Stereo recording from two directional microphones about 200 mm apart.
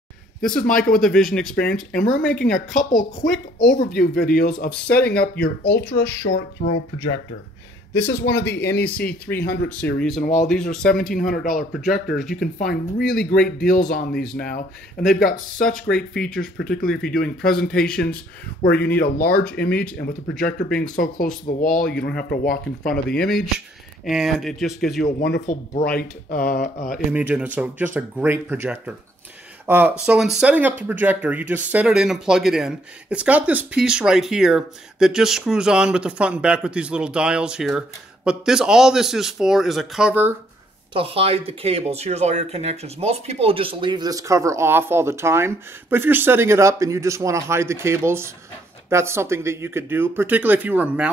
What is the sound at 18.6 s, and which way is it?
Speech, 50° left (ahead or behind).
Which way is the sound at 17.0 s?
5° left (ahead or behind).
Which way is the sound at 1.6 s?
45° left (ahead or behind).